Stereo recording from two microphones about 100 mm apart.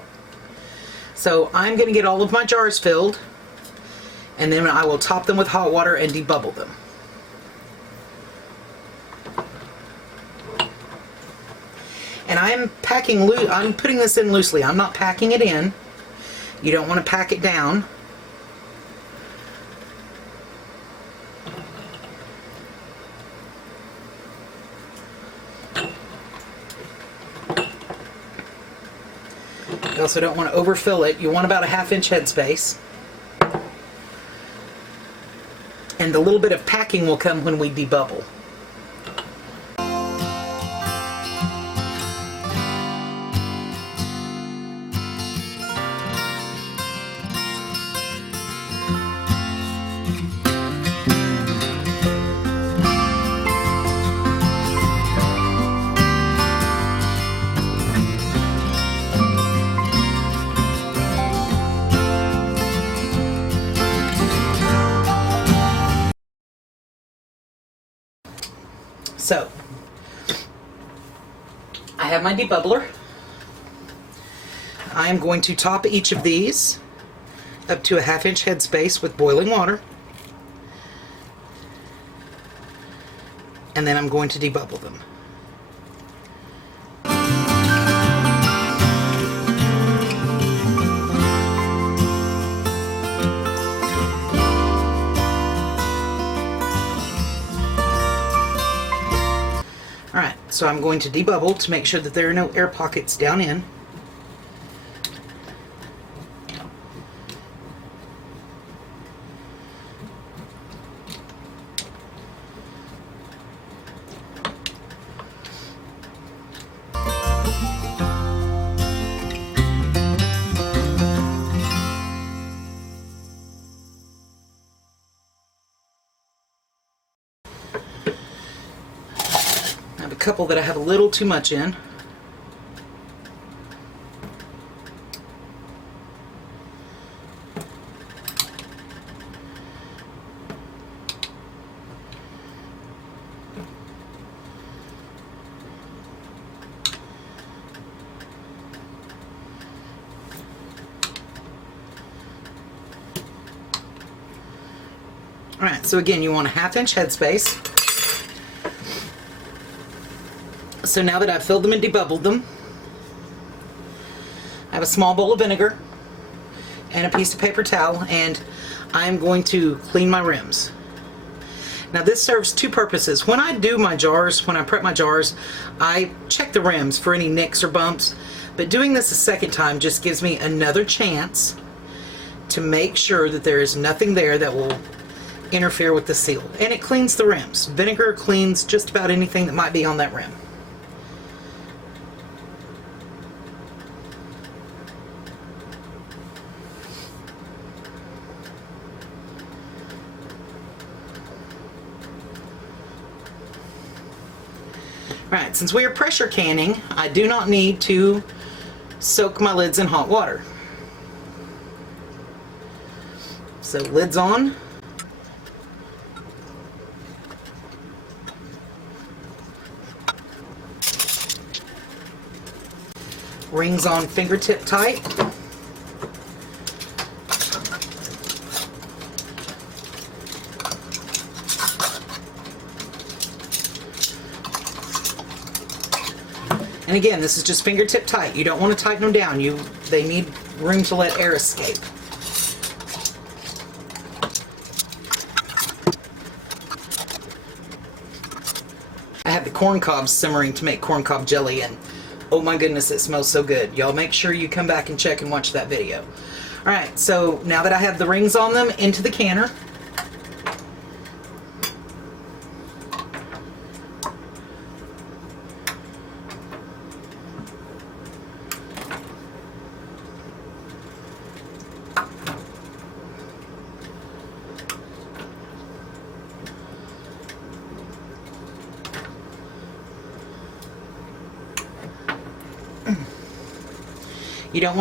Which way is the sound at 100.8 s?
35° right (ahead or behind).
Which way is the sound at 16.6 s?
30° right (ahead or behind).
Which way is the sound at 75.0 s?
45° right (ahead or behind).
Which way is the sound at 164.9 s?
45° right (ahead or behind).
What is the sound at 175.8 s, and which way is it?
Speech, 40° right (ahead or behind).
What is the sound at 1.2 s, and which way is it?
Speech, 35° right (ahead or behind).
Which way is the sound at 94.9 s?
Centre (ahead or behind).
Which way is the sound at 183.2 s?
35° right (ahead or behind).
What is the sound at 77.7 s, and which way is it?
Speech, 40° right (ahead or behind).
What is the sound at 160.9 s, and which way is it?
Speech, 45° right (ahead or behind).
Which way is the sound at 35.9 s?
30° right (ahead or behind).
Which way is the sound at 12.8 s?
40° right (ahead or behind).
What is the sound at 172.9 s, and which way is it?
Speech, 30° right (ahead or behind).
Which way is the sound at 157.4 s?
Centre (ahead or behind).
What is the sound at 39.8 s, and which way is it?
Music, centre (ahead or behind).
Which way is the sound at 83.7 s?
45° right (ahead or behind).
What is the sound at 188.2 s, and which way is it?
Speech, 35° right (ahead or behind).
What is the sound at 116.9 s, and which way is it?
Music, centre (ahead or behind).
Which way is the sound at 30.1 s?
35° right (ahead or behind).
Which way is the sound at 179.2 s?
40° right (ahead or behind).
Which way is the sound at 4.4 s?
35° right (ahead or behind).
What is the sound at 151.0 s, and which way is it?
Typing, 5° right (ahead or behind).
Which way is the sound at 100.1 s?
40° right (ahead or behind).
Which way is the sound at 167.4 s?
40° right (ahead or behind).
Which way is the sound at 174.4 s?
35° right (ahead or behind).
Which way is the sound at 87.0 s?
Centre (ahead or behind).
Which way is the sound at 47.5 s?
Centre (ahead or behind).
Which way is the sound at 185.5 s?
35° right (ahead or behind).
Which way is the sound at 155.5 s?
40° right (ahead or behind).